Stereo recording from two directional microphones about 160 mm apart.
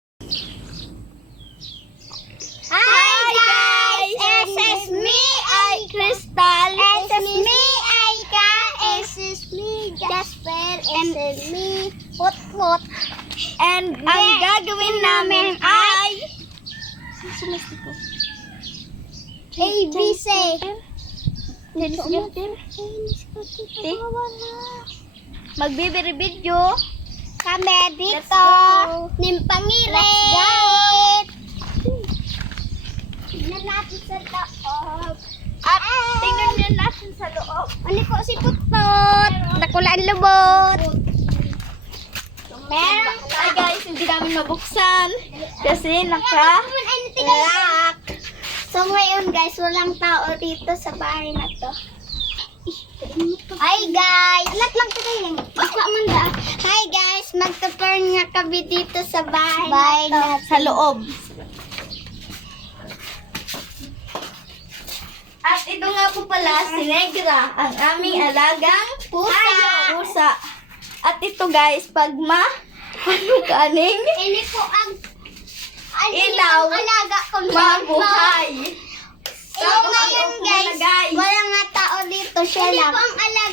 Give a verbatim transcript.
Hi guys, this is me, I Crystal. This is me, Aika. This is me, Jasper. This is me, Put-Put. And ang gagawin namin ay A B C. Magbibiri-video kami dito Nimpangiri. Tingnan natin sa loob. At tingnan din natin sa loob. Ano po si Put-Put? Nakulaan lubot. Meron. Hi guys, hindi namin mabuksan kasi naka-lock. So ngayon guys, walang tao dito sa bahay na to. Hi guys! Alat lang ito kayo. Hi guys, magta-turn nga kami dito sa bahay, bahay na to. Sa loob. At ito nga po pala si Negra, ang aming alagang pusa. pusa. At ito guys, pag ma ano kaning ini po ang ilaw alaga ko mabuhay. So ngayon guys, wala nga tao dito, siya lang.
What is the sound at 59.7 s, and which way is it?
Child singing, 20° right (ahead or behind).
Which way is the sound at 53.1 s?
5° right (ahead or behind).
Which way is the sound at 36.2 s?
5° left (ahead or behind).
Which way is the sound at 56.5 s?
50° left (ahead or behind).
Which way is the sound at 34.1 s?
20° right (ahead or behind).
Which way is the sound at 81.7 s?
30° left (ahead or behind).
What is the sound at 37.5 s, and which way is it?
Speech, 15° left (ahead or behind).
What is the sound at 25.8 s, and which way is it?
A woman's voice, 10° right (ahead or behind).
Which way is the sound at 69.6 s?
40° right (ahead or behind).